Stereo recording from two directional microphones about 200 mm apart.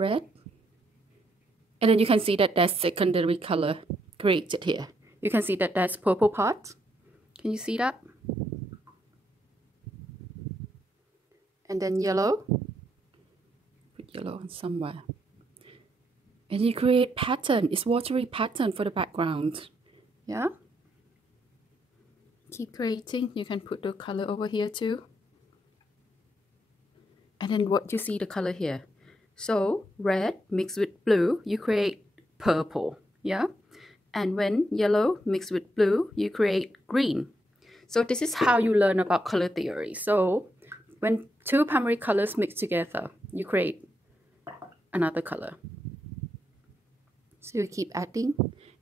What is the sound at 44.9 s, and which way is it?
A woman's voice, 10° right (ahead or behind).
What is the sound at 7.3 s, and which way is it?
Speech, 5° right (ahead or behind).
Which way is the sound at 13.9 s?
30° right (ahead or behind).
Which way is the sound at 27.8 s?
10° left (ahead or behind).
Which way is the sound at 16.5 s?
30° right (ahead or behind).